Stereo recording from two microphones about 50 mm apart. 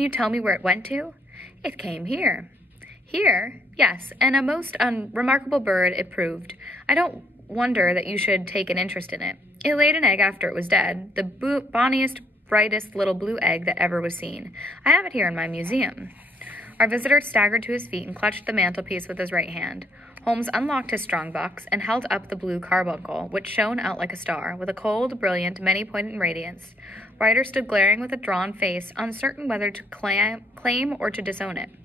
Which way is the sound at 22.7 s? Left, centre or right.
Centre.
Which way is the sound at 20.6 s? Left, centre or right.
Right.